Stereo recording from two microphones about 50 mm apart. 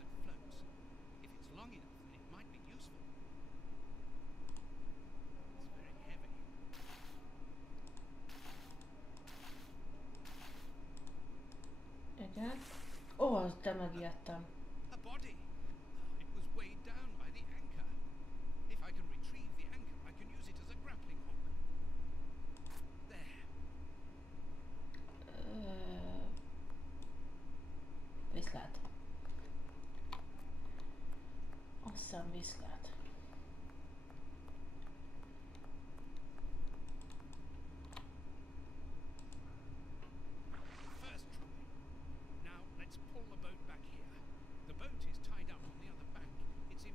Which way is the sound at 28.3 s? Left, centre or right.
Left.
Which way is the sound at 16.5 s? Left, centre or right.
Centre.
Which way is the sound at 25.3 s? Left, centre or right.
Left.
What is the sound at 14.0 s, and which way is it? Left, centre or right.
Speech, left.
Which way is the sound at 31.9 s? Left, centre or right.
Left.